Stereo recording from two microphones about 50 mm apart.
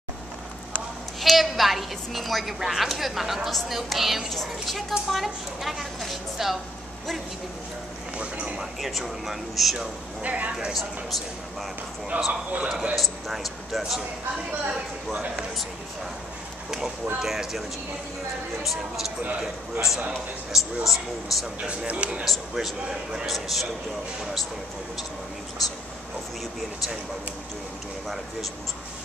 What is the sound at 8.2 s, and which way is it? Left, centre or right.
Speech, right.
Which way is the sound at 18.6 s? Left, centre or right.
Centre.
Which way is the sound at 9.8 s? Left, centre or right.
Right.